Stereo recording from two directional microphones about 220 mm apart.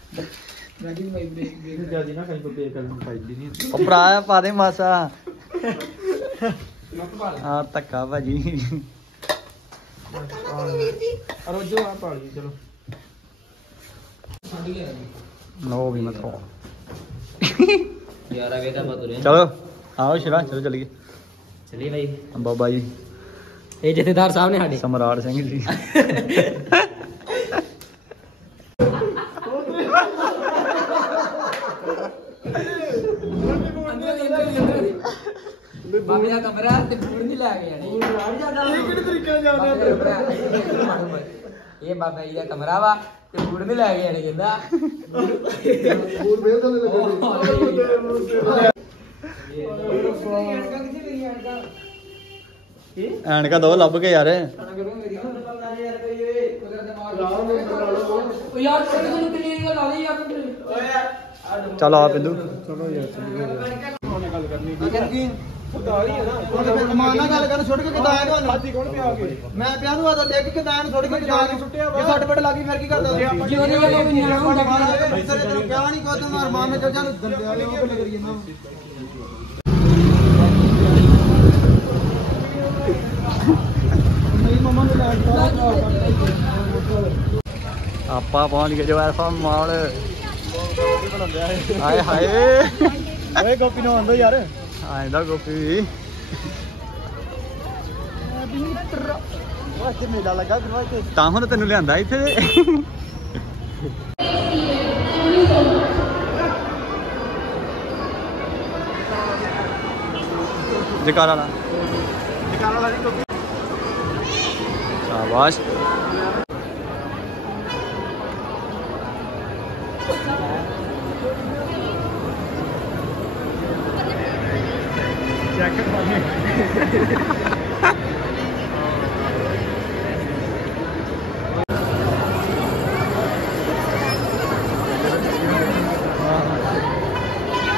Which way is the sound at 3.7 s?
20° right (ahead or behind).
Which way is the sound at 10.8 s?
Centre (ahead or behind).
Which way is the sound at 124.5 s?
Centre (ahead or behind).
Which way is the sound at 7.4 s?
15° right (ahead or behind).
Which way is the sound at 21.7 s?
5° right (ahead or behind).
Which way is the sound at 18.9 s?
20° right (ahead or behind).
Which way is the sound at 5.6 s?
Centre (ahead or behind).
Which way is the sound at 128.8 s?
Centre (ahead or behind).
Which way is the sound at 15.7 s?
10° right (ahead or behind).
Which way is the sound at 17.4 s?
5° right (ahead or behind).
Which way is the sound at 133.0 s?
Centre (ahead or behind).